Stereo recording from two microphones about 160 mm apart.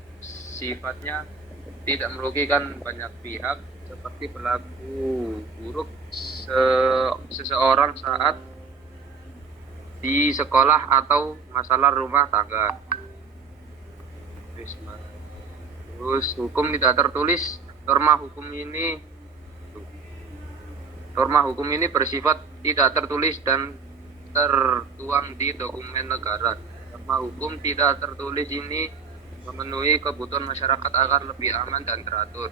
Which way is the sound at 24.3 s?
20° right (ahead or behind).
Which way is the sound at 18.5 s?
55° left (ahead or behind).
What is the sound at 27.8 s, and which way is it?
A man's voice, 20° right (ahead or behind).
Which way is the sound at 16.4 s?
5° right (ahead or behind).